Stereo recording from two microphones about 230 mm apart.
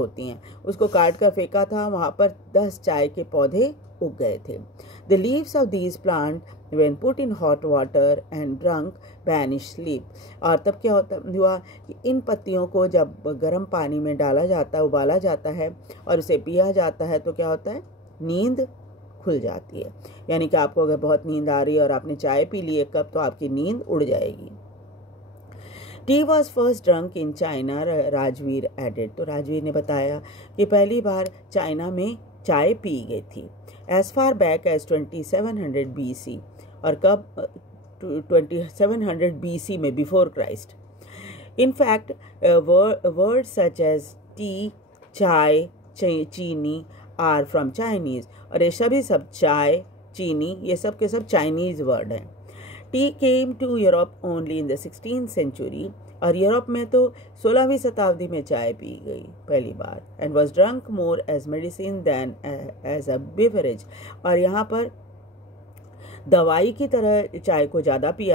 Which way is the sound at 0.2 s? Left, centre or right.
Left.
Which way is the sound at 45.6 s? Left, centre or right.
Left.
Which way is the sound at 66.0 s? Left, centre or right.
Left.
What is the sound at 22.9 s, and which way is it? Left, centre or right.
Speech, left.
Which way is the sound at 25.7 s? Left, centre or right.
Left.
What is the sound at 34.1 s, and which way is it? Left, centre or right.
Speech, left.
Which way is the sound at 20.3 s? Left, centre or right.
Left.